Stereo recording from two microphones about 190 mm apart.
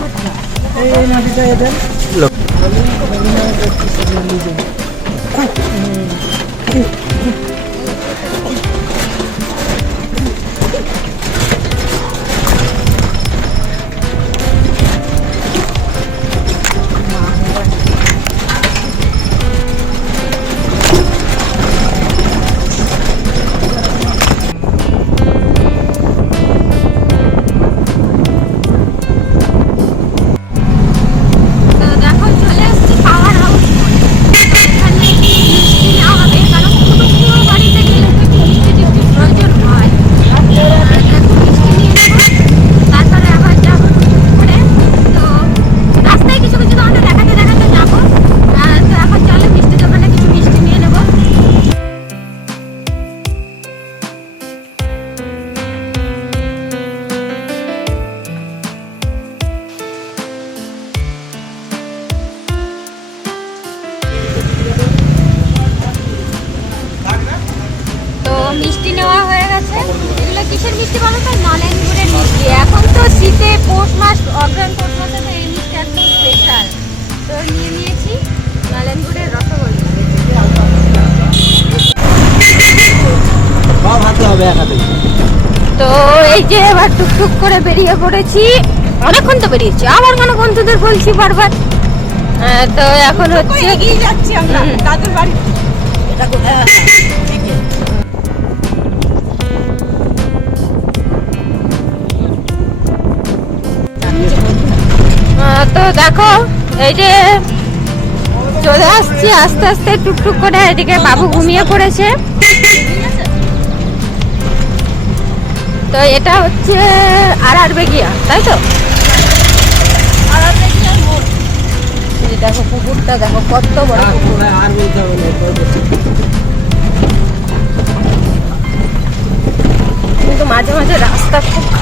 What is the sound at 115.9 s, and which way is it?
Speech, centre (ahead or behind).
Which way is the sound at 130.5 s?
10° left (ahead or behind).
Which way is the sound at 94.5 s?
Centre (ahead or behind).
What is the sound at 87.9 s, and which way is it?
Speech, 15° left (ahead or behind).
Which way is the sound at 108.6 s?
15° right (ahead or behind).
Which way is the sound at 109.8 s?
5° left (ahead or behind).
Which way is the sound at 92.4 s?
Centre (ahead or behind).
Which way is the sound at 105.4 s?
Centre (ahead or behind).